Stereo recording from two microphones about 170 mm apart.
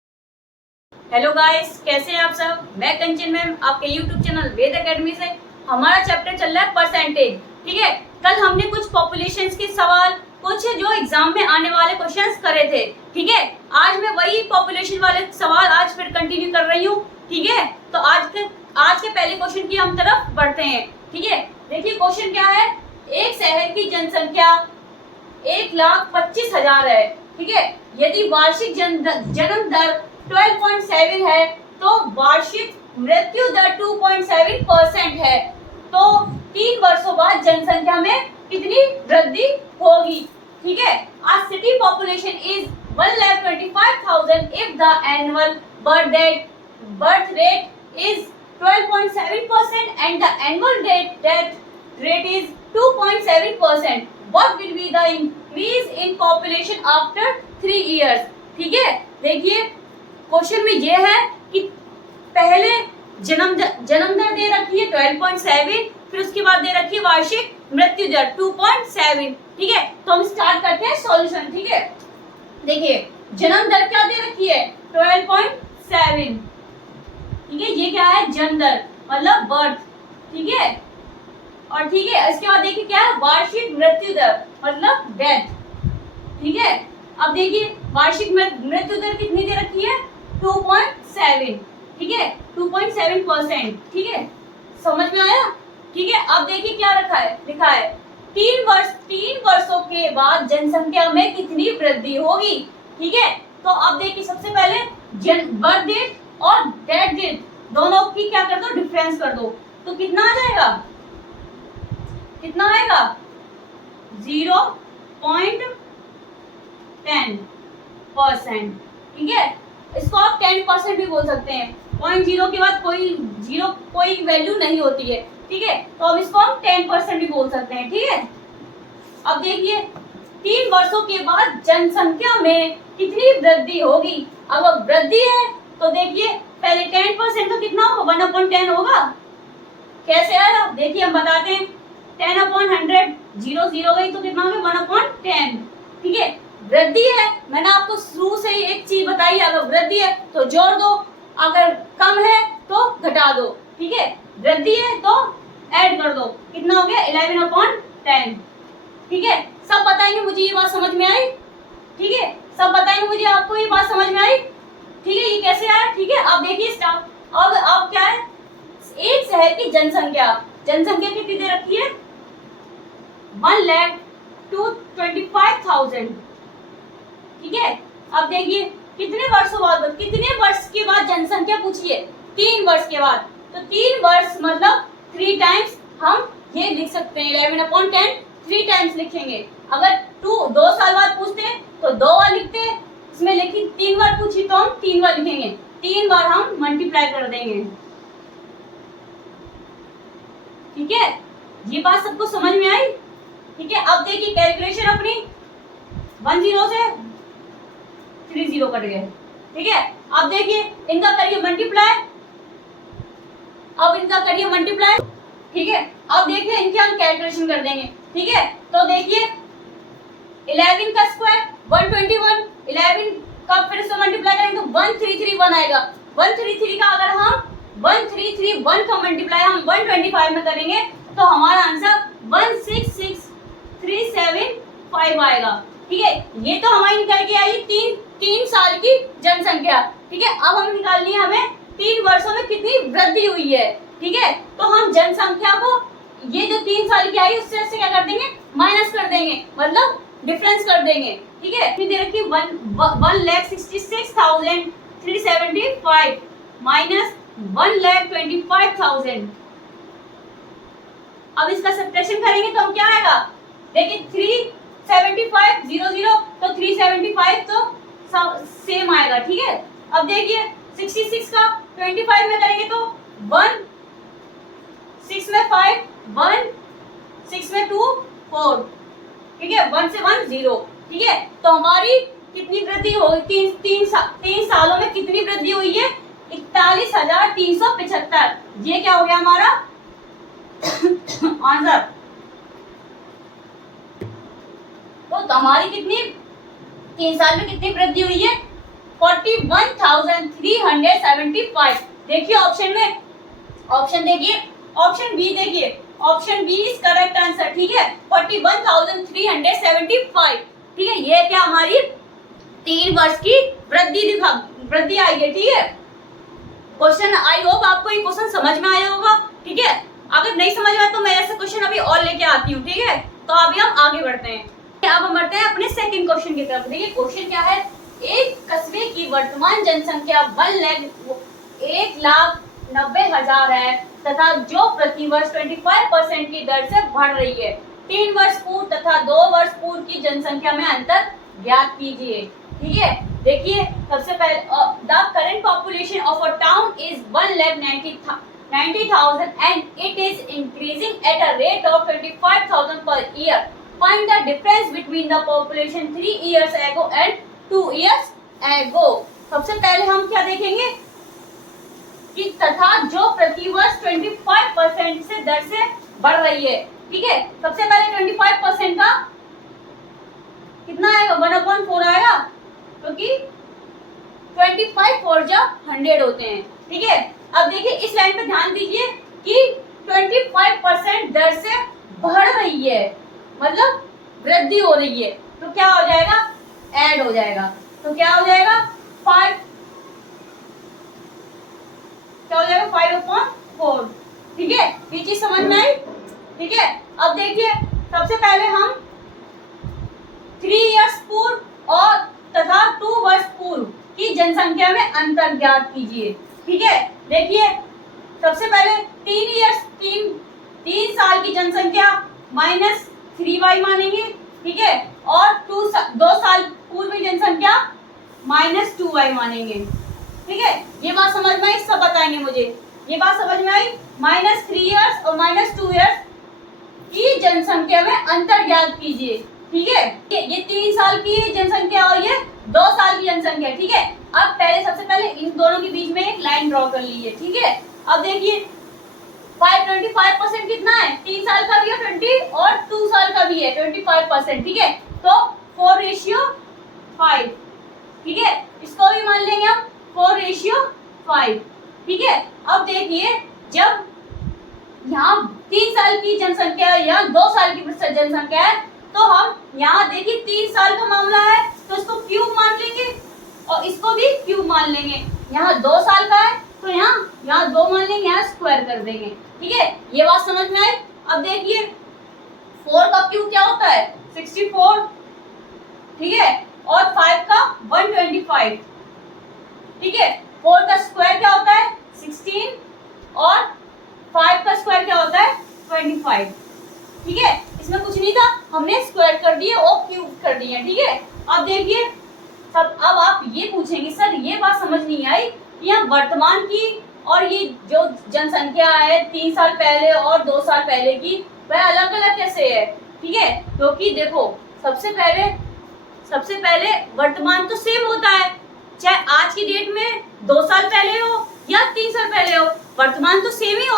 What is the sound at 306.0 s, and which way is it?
A woman's voice, 20° right (ahead or behind).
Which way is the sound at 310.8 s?
10° right (ahead or behind).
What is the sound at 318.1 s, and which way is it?
A woman's voice, centre (ahead or behind).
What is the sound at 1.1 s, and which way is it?
A woman's voice, 5° left (ahead or behind).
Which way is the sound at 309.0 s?
35° right (ahead or behind).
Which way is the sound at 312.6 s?
Centre (ahead or behind).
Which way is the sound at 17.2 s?
Centre (ahead or behind).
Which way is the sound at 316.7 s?
10° right (ahead or behind).